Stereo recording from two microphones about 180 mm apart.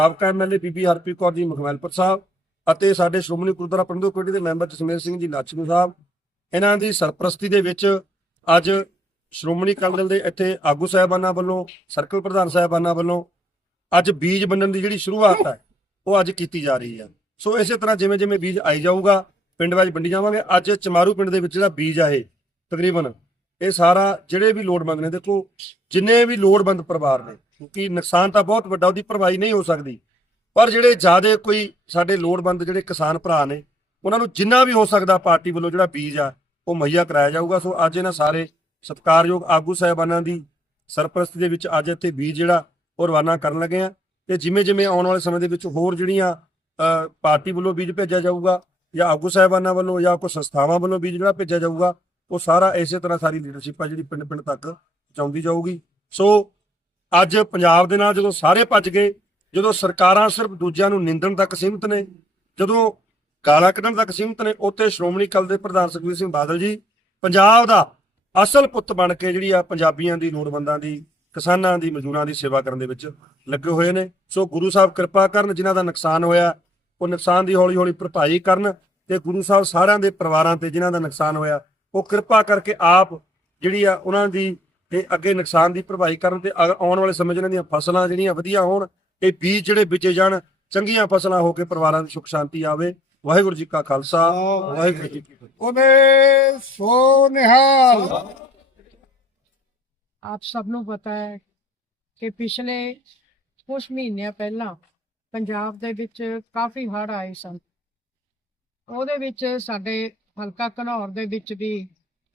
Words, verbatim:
ਸਾਬਕਾ ਐਮਐਲਏ ਬੀਬੀ ਹਰਪ੍ਰੀਤ ਕੌਰ ਜੀ ਮਖਮੈਲਪੁਰ ਸਾਹਿਬ ਅਤੇ ਸਾਡੇ ਸ਼੍ਰੋਮਣੀ ਗੁਰਦੁਆਰਾ ਪ੍ਰਬੰਧਕ ਕਮੇਟੀ ਦੇ ਮੈਂਬਰ ਜਸਮੇਰ ਸਿੰਘ ਜੀ ਲਾਚੀ ਸਾਹਿਬ, ਇਹਨਾਂ ਦੀ ਸਰਪ੍ਰਸਤੀ ਦੇ ਵਿੱਚ ਅੱਜ ਸ਼੍ਰੋਮਣੀ ਅਕਾਲੀ ਦਲ ਦੇ ਇੱਥੇ ਆਗੂ ਸਾਹਿਬਾਨਾਂ ਵੱਲੋਂ, ਸਰਕਲ ਪ੍ਰਧਾਨ ਸਾਹਿਬਾਨਾਂ ਵੱਲੋਂ ਅੱਜ ਬੀਜ ਵੰਡਣ ਦੀ ਜਿਹੜੀ ਸ਼ੁਰੂਆਤ ਹੈ ਉਹ ਅੱਜ ਕੀਤੀ ਜਾ ਰਹੀ ਹੈ। ਸੋ ਇਸੇ ਤਰ੍ਹਾਂ ਜਿਵੇਂ ਜਿਵੇਂ ਬੀਜ ਆਈ ਜਾਊਗਾ ਪਿੰਡ ਵਿੱਚ ਵੰਡੀ ਜਾਵਾਂਗੇ। ਅੱਜ ਚਮਾਰੂ ਪਿੰਡ ਦੇ ਵਿੱਚ ਜਿਹੜਾ ਬੀਜ ਆ ਇਹ ਤਕਰੀਬਨ ਇਹ ਸਾਰਾ ਜਿਹੜੇ ਵੀ ਲੋੜਵੰਦ ਨੇ, ਦੇਖੋ ਜਿੰਨੇ ਵੀ ਲੋੜਵੰਦ ਪਰਿਵਾਰ ਨੇ, ਕਿਉਂਕਿ ਨੁਕਸਾਨ ਤਾਂ ਬਹੁਤ ਵੱਡਾ, ਉਹਦੀ ਭਰਵਾਈ ਨਹੀਂ ਹੋ ਸਕਦੀ, ਪਰ ਜਿਹੜੇ ਜ਼ਿਆਦਾ ਕੋਈ ਸਾਡੇ ਲੋੜਵੰਦ ਜਿਹੜੇ ਕਿਸਾਨ ਭਰਾ ਨੇ ਉਹਨਾਂ ਨੂੰ ਜਿੰਨਾ ਵੀ ਹੋ ਸਕਦਾ ਪਾਰਟੀ ਵੱਲੋਂ ਜਿਹੜਾ ਬੀਜ ਆ ਉਹ ਮੁਹੱਈਆ ਕਰਾਇਆ ਜਾਊਗਾ। ਸੋ ਅੱਜ ਇਹਨਾਂ ਸਾਰੇ ਸਤਿਕਾਰਯੋਗ ਆਗੂ ਸਾਹਿਬਾਨਾਂ ਦੀ ਸਰਪ੍ਰਸਤੀ ਦੇ ਵਿੱਚ ਅੱਜ ਇੱਥੇ ਬੀਜ ਜਿਹੜਾ ਉਹ ਰਵਾਨਾ ਕਰਨ ਲੱਗੇ ਆ ਤੇ ਜਿਵੇਂ ਜਿਵੇਂ ਆਉਣ ਵਾਲੇ ਸਮੇਂ ਦੇ ਵਿੱਚ ਹੋਰ ਜਿਹੜੀਆਂ ਪਾਰਟੀ ਵੱਲੋਂ ਬੀਜ ਭੇਜਿਆ ਜਾਊਗਾ ਜਾਂ ਆਗੂ ਸਾਹਿਬਾਨਾਂ ਵੱਲੋਂ ਜਾਂ ਕੋਈ ਸੰਸਥਾਵਾਂ ਵੱਲੋਂ ਬੀਜ ਜਿਹੜਾ ਭੇਜਿਆ ਜਾਊਗਾ ਉਹ ਸਾਰਾ ਇਸੇ ਤਰ੍ਹਾਂ ਸਾਰੀ ਲੀਡਰਸ਼ਿਪ ਆ ਜਿਹੜੀ ਪਿੰਡ ਪਿੰਡ ਤੱਕ ਪਹੁੰਚਾਉਂਦੀ ਜਾਊਗੀ। ਸੋ ਅੱਜ ਪੰਜਾਬ ਦੇ ਨਾਲ ਜਦੋਂ ਸਾਰੇ ਭੱਜ ਗਏ, ਜਦੋਂ ਸਰਕਾਰਾਂ ਸਿਰਫ ਦੂਜਿਆਂ ਨੂੰ ਨਿੰਦਣ ਤੱਕ ਸੀਮਿਤ ਨੇ, ਜਦੋਂ ਗਾਲਾਂ ਕੱਢਣ ਤੱਕ ਸੀਮਿਤ ਨੇ, ਉੱਥੇ ਸ਼੍ਰੋਮਣੀ ਅਕਾਲੀ ਦੇ ਪ੍ਰਧਾਨ ਸੁਖਬੀਰ ਸਿੰਘ ਬਾਦਲ ਜੀ ਪੰਜਾਬ ਦਾ ਅਸਲ ਪੁੱਤ ਬਣ ਕੇ ਜਿਹੜੀ ਆ ਪੰਜਾਬੀਆਂ ਦੀ, ਲੋੜਵੰਦਾਂ ਦੀ, ਕਿਸਾਨਾਂ ਦੀ, ਮਜ਼ਦੂਰਾਂ ਦੀ ਸੇਵਾ ਕਰਨ ਦੇ ਵਿੱਚ ਲੱਗੇ ਹੋਏ ਨੇ। ਸੋ ਗੁਰੂ ਸਾਹਿਬ ਕਿਰਪਾ ਕਰਨ, ਜਿਨ੍ਹਾਂ ਦਾ ਨੁਕਸਾਨ ਹੋਇਆ ਉਹ ਨੁਕਸਾਨ ਦੀ ਹੌਲੀ ਹੌਲੀ ਭਰਪਾਈ ਕਰਨ ਤੇ ਗੁਰੂ ਸਾਹਿਬ ਸਾਰਿਆਂ ਦੇ ਪਰਿਵਾਰਾਂ ਤੇ ਜਿਨ੍ਹਾਂ ਦਾ ਨੁਕਸਾਨ ਹੋਇਆ ਉਹ ਕਿਰਪਾ ਕਰਕੇ ਆਪ ਜਿਹੜੀ ਆ ਉਹਨਾਂ ਦੀ ਤੇ ਅੱਗੇ ਨੁਕਸਾਨ ਦੀ ਭਰਪਾਈ ਕਰਨ ਤੇ ਆਉਣ ਵਾਲੇ ਸਮੇਂ 'ਚ ਇਹਨਾਂ ਦੀਆਂ ਫਸਲਾਂ ਜਿਹੜੀਆਂ ਵਧੀਆ ਹੋਣ, ਇਹ ਬੀਜ ਜਿਹੜੇ ਬੀਜੇ ਜਾਣ, ਚੰਗੀਆਂ ਫਸਲਾਂ ਹੋ ਕੇ ਪਰਿਵਾਰਾਂ ਦੀ ਸੁੱਖ ਸ਼ਾਂਤੀ ਆਵੇ। ਵਾਹਿਗੁਰੂ ਜੀ ਕਾ ਖਾਲਸਾ, ਵਾਹਿਗੁਰੂ ਜੀ ਕੀ ਫਤਿਹ। ਉਹਨੇ ਸੋ ਨਿਹਾਲ। ਆਪ ਸਭ ਨੂੰ ਪਤਾ ਹੈ ਕਿ ਪਿਛਲੇ ਕੁਝ ਮਹੀਨਿਆਂ ਪਹਿਲਾਂ ਪੰਜਾਬ ਦੇ ਵਿੱਚ ਕਾਫੀ ਹੜ੍ਹ ਆਏ ਸਨ। ਉਹਦੇ ਵਿੱਚ ਸਾਡੇ ਹਲਕਾ ਘਨੌਰ ਦੇ ਵਿੱਚ ਵੀ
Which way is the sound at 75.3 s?
30° left (ahead or behind).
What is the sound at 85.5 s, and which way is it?
A man's voice, 10° left (ahead or behind).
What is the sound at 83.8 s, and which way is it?
Speech, 10° left (ahead or behind).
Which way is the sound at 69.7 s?
30° left (ahead or behind).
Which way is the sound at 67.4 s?
30° left (ahead or behind).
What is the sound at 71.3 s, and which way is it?
Speech, 10° left (ahead or behind).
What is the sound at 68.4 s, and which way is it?
Speech, 5° left (ahead or behind).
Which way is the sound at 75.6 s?
10° left (ahead or behind).